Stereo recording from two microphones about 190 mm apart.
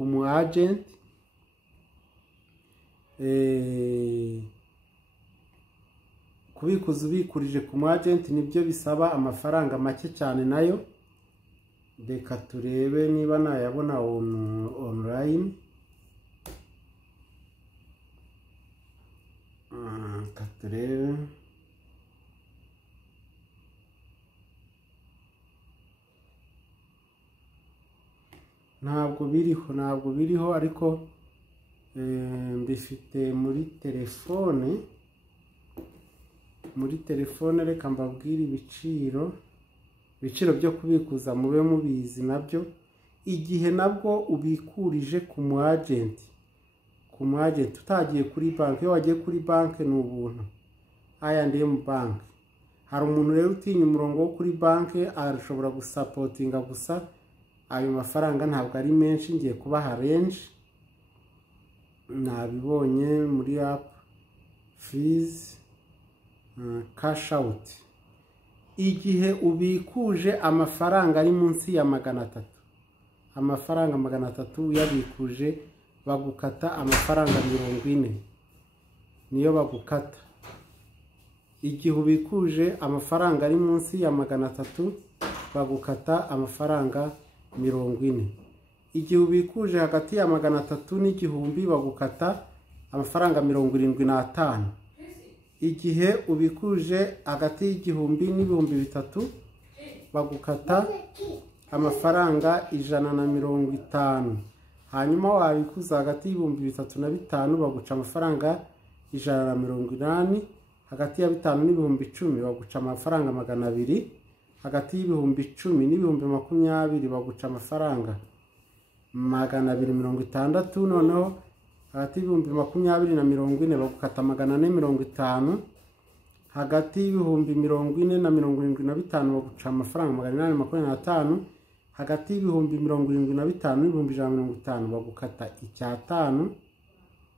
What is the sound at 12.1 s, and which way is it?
Speech, 15° right (ahead or behind).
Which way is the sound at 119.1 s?
10° right (ahead or behind).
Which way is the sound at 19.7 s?
15° right (ahead or behind).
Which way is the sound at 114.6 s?
10° right (ahead or behind).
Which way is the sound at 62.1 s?
15° right (ahead or behind).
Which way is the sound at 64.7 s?
15° right (ahead or behind).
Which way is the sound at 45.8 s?
10° right (ahead or behind).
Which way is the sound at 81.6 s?
10° right (ahead or behind).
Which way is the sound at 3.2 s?
15° right (ahead or behind).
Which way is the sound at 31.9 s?
10° right (ahead or behind).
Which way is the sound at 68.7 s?
10° right (ahead or behind).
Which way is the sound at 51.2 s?
15° right (ahead or behind).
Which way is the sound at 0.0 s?
5° right (ahead or behind).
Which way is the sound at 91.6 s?
10° right (ahead or behind).